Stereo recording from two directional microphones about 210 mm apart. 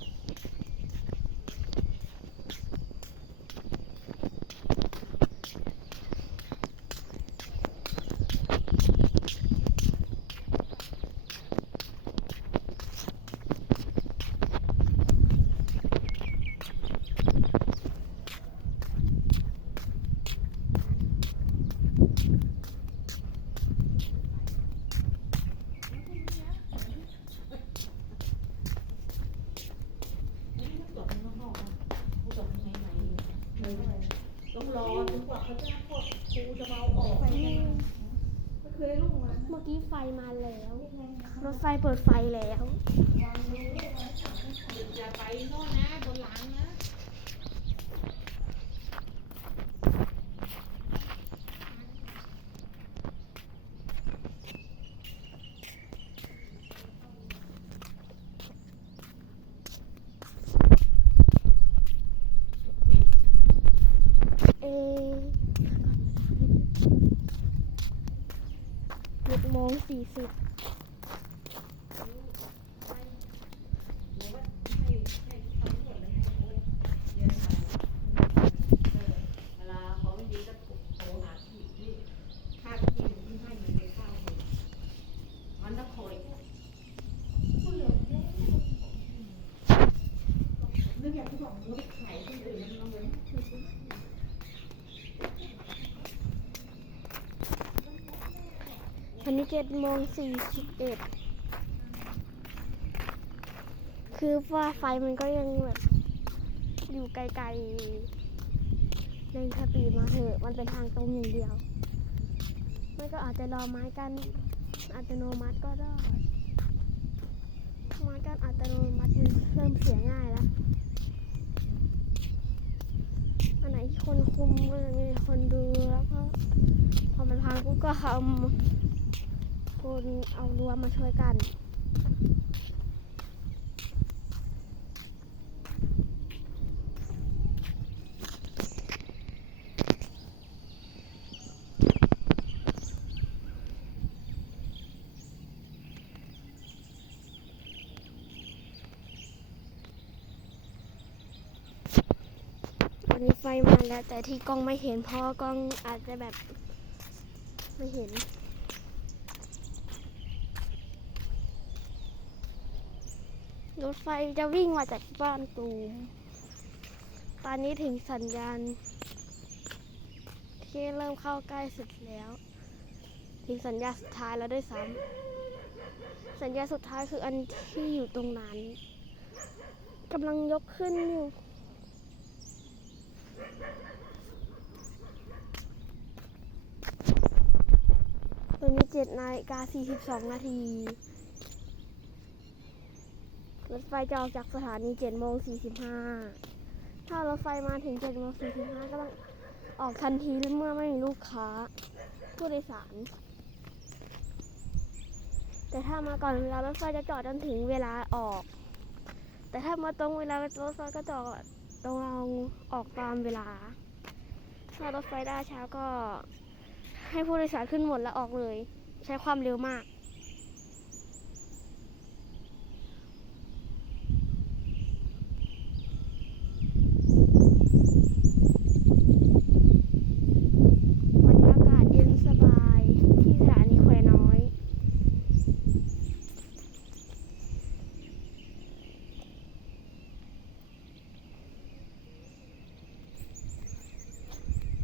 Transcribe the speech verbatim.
ต้องรอจนกว่าเขาจะพวกครูจะมาเอาออกไปก็คือได้ลูกมาเมื่อกี้ไฟมาแล้วรถไฟเปิดไฟแล้วอย่าไปโน่นนะบนหลังนะหกโมงสี่สิบอันนี้เจ็ดโมงสี่สิบเอ็ดคือว่าไฟมันก็ยังแบบอยู่ไกลๆเร่งสปีดมาเถอะมันเป็นทางตรงอย่างเดียวไม่ก็อาจจะรอไม้กันอัตโนมัติก็ได้ไม้กันอัตโนมัติมันเริ่มเสียง่ายแล้วอันไหนที่คนคุมก็จะมีคนดูแล้วก็พอมันพังปุ๊บก็ทำคนเอารั้วมาช่วยกันวันนี้ไฟมาแล้วแต่ที่กล้องไม่เห็นเพราะกล้องอาจจะแบบไม่เห็นรถไฟจะวิ่งมาจากบ้านตูมตอนนี้ถึงสัญญาณที่เริ่มเข้าใกล้สุดแล้วถึงสัญญาณสุดท้ายแล้วด้วยซ้ำสัญญาณสุดท้ายคืออันที่อยู่ตรงนั้นกำลังยกขึ้นอยู่ตอนนี้เจ็ดนาฬิกาสี่สิบสองนาทีรถไฟจะออกจากสถานีเจ็ดโมงสี่สิบห้าถ้ารถไฟมาถึงเจ็ดโมงสี่สิบห้าก็ต้องออกทันทีเมื่อไม่มีลูกค้าผู้โดยสารแต่ถ้ามาก่อนเวลารถไฟจะจอดจนถึงเวลาออกแต่ถ้ามาตรงเวลารถไฟก็จอดตรงเราออกตามเวลาถ้ารถไฟได้ช้าก็ให้ผู้โดยสารขึ้นหมดแล้วออกเลยใช้ความเร็วมาก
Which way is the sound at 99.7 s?
15° right (ahead or behind).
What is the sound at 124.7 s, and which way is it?
Speech, 10° right (ahead or behind).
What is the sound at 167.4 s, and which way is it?
Speech, centre (ahead or behind).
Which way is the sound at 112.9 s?
15° right (ahead or behind).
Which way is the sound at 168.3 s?
10° right (ahead or behind).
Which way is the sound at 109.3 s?
15° right (ahead or behind).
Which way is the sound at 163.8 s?
Centre (ahead or behind).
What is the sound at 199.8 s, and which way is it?
Speech, 15° right (ahead or behind).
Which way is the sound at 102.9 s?
5° right (ahead or behind).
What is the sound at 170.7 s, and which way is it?
Speech, centre (ahead or behind).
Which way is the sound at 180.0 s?
10° right (ahead or behind).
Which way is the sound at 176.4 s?
10° right (ahead or behind).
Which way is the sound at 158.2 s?
10° right (ahead or behind).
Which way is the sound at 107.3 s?
5° right (ahead or behind).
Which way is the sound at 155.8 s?
10° right (ahead or behind).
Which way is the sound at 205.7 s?
10° right (ahead or behind).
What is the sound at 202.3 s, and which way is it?
Speech, 20° right (ahead or behind).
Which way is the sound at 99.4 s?
Centre (ahead or behind).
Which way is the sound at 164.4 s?
10° right (ahead or behind).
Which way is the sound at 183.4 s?
50° left (ahead or behind).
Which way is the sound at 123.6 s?
10° right (ahead or behind).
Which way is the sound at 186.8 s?
10° right (ahead or behind).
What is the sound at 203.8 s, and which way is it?
Walk, 40° right (ahead or behind).